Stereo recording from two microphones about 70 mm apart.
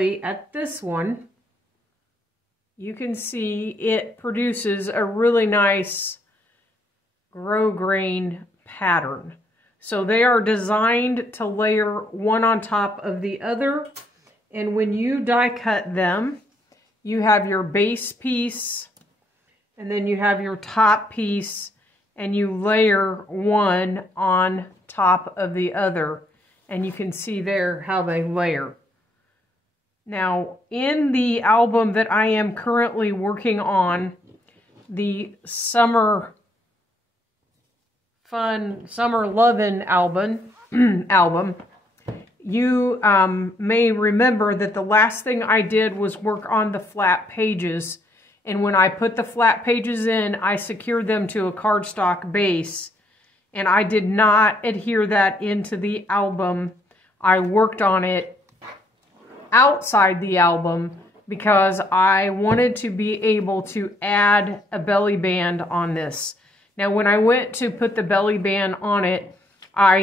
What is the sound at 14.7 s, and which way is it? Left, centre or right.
A woman's voice, right.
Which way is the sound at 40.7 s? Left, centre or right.
Left.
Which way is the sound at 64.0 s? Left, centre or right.
Left.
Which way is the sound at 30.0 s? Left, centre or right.
Left.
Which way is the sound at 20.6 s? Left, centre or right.
Centre.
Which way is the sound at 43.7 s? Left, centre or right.
Left.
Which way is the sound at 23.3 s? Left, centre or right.
Left.